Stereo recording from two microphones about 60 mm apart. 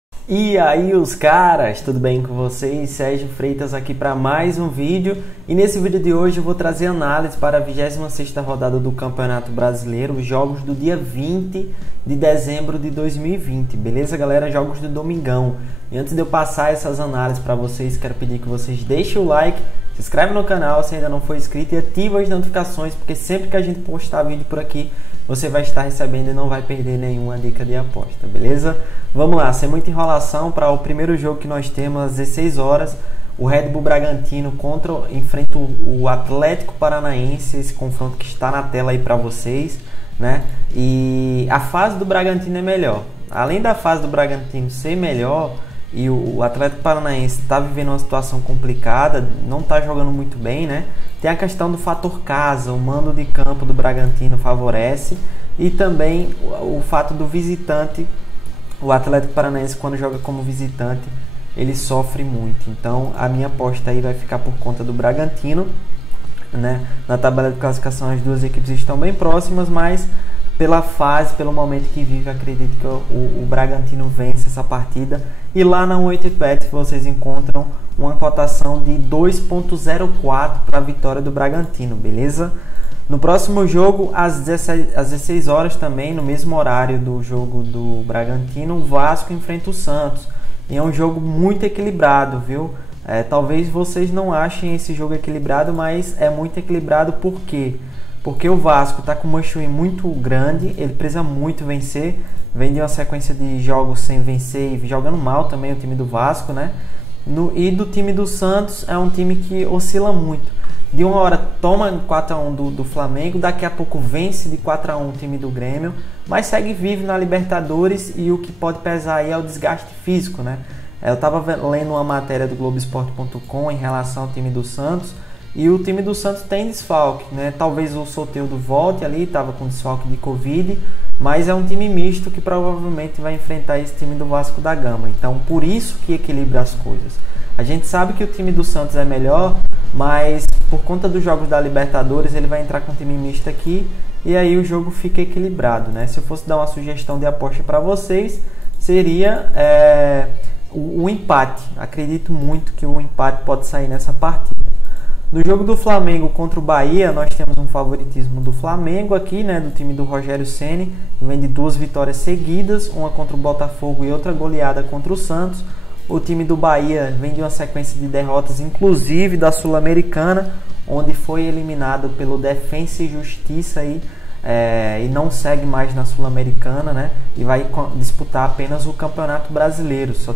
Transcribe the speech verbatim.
E aí os caras, tudo bem com vocês? Sérgio Freitas aqui para mais um vídeo. E nesse vídeo de hoje eu vou trazer análise para a vigésima sexta rodada do Campeonato Brasileiro, os jogos do dia vinte de dezembro de dois mil e vinte, beleza galera? Jogos do domingão. E antes de eu passar essas análises para vocês, quero pedir que vocês deixem o like, se inscreve no canal se ainda não for inscrito e ativa as notificações, porque sempre que a gente postar vídeo por aqui, você vai estar recebendo e não vai perder nenhuma dica de aposta, beleza? Vamos lá, sem muita enrolação, para o primeiro jogo que nós temos às dezesseis horas, o Red Bull Bragantino contra, enfrenta o Atlético Paranaense, esse confronto que está na tela aí para vocês, né? E a fase do Bragantino é melhor. Além da fase do Bragantino ser melhor, e o Atlético Paranaense está vivendo uma situação complicada, não está jogando muito bem, né? Tem a questão do fator casa, o mando de campo do Bragantino favorece, e também o, o fato do visitante, o Atlético Paranaense quando joga como visitante, ele sofre muito. Então a minha aposta aí vai ficar por conta do Bragantino, né? Na tabela de classificação as duas equipes estão bem próximas, mas pela fase, pelo momento que vive, acredito que o, o, o Bragantino vence essa partida. E lá na oito Bet vocês encontram uma cotação de dois ponto zero quatro para a vitória do Bragantino, beleza? No próximo jogo, às dezesseis horas também, no mesmo horário do jogo do Bragantino, o Vasco enfrenta o Santos. E é um jogo muito equilibrado, viu? É, talvez vocês não achem esse jogo equilibrado, mas é muito equilibrado por quê? Porque o Vasco está com uma chance muito grande, ele precisa muito vencer, vem de uma sequência de jogos sem vencer e jogando mal também o time do Vasco, né? No, e do time do Santos é um time que oscila muito. De uma hora toma quatro a um do, do Flamengo, daqui a pouco vence de quatro a um o time do Grêmio, mas segue vivo na Libertadores e o que pode pesar aí é o desgaste físico, né? Eu estava lendo uma matéria do Globo Esporte ponto com em relação ao time do Santos, e o time do Santos tem desfalque, né? Talvez o Soteldo volte ali, estava com desfalque de Covid, mas é um time misto que provavelmente vai enfrentar esse time do Vasco da Gama. Então, por isso que equilibra as coisas. A gente sabe que o time do Santos é melhor, mas por conta dos jogos da Libertadores, ele vai entrar com um time misto aqui, e aí o jogo fica equilibrado, né? Se eu fosse dar uma sugestão de aposta para vocês, seria é, o, o empate. Acredito muito que o empate pode sair nessa partida. No jogo do Flamengo contra o Bahia, nós temos um favoritismo do Flamengo aqui, né, do time do Rogério Ceni, que vem de duas vitórias seguidas, uma contra o Botafogo e outra goleada contra o Santos. O time do Bahia vem de uma sequência de derrotas, inclusive da Sul-Americana, onde foi eliminado pelo Defensa e Justiça aí, é, e não segue mais na Sul-Americana, né, e vai disputar apenas o Campeonato Brasileiro. Só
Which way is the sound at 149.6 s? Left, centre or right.
Right.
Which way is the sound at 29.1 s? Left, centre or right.
Centre.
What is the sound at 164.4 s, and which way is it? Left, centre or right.
Speech, right.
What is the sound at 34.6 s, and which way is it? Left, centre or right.
Speech, right.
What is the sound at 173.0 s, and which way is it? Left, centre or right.
Speech, right.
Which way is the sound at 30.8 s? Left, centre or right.
Right.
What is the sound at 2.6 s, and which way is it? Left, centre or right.
Speech, right.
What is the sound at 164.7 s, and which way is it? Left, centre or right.
Speech, centre.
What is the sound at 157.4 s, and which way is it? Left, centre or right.
Speech, right.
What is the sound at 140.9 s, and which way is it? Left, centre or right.
Speech, right.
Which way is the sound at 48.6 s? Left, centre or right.
Right.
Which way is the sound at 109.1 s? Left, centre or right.
Right.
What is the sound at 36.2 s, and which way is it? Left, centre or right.
Speech, right.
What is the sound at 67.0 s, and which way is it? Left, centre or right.
Speech, right.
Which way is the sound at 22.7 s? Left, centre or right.
Right.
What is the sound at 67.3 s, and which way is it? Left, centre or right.
Speech, centre.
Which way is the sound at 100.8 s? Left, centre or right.
Right.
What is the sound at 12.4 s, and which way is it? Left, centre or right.
Speech, right.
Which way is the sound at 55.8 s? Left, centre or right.
Centre.